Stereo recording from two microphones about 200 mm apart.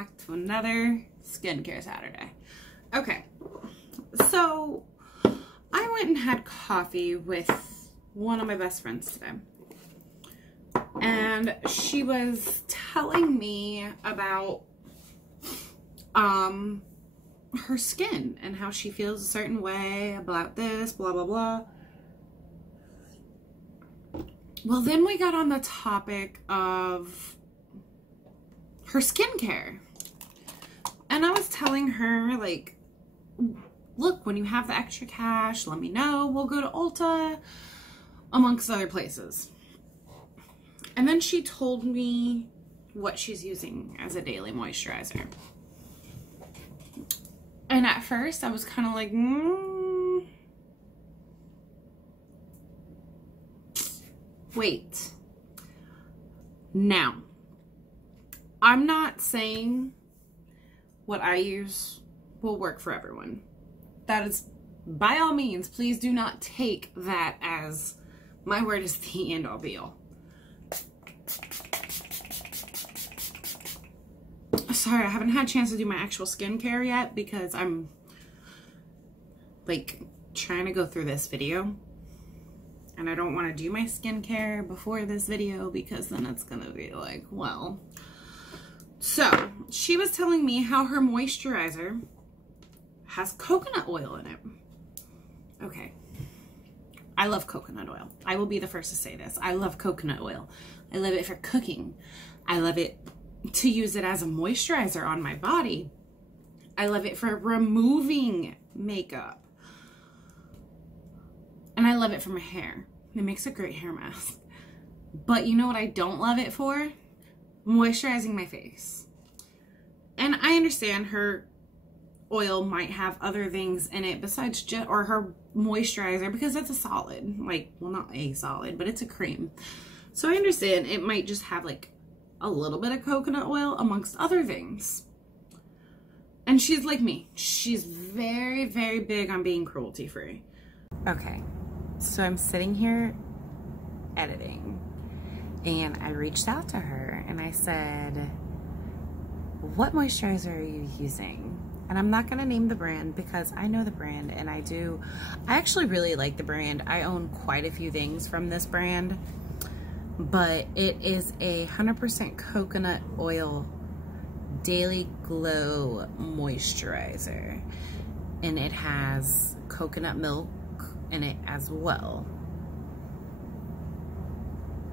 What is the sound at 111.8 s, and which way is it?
A woman's voice, centre (ahead or behind).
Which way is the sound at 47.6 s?
Centre (ahead or behind).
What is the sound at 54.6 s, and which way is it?
A woman's voice, centre (ahead or behind).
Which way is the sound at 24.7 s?
Centre (ahead or behind).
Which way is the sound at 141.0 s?
15° right (ahead or behind).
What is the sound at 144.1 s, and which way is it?
A woman's voice, 15° right (ahead or behind).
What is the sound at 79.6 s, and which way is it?
Speech, centre (ahead or behind).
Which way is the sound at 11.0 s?
Centre (ahead or behind).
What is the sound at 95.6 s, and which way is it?
Speech, centre (ahead or behind).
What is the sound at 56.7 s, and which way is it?
A woman's voice, centre (ahead or behind).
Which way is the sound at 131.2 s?
Centre (ahead or behind).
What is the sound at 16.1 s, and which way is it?
A woman's voice, centre (ahead or behind).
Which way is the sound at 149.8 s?
15° right (ahead or behind).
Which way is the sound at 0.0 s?
Centre (ahead or behind).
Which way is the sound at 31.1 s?
Centre (ahead or behind).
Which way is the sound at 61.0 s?
Centre (ahead or behind).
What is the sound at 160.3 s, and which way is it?
A woman's voice, 20° right (ahead or behind).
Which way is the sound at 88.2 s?
Centre (ahead or behind).